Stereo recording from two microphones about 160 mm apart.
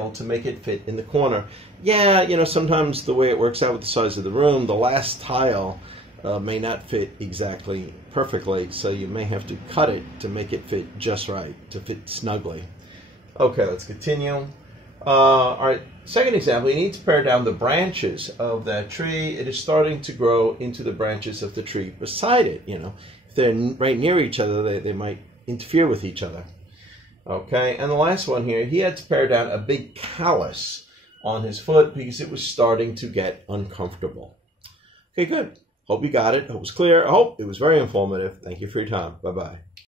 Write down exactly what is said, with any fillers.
to make it fit in the corner. Yeah, you know, sometimes the way it works out with the size of the room, the last tile uh, may not fit exactly perfectly, so you may have to cut it to make it fit just right, to fit snugly. Okay, let's continue. Uh, all right, second example, you need to pare down the branches of that tree. It is starting to grow into the branches of the tree beside it. You know, if they're right near each other, they, they might interfere with each other. Okay, and the last one here, he had to pare down a big callus on his foot because it was starting to get uncomfortable. Okay, good. Hope you got it. Hope it was clear. I hope it was very informative. Thank you for your time. Bye-bye.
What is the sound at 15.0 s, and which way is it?
Speech, 35° right (ahead or behind).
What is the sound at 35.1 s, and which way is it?
Speech, 35° right (ahead or behind).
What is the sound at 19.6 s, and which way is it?
Speech, 35° right (ahead or behind).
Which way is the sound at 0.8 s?
35° right (ahead or behind).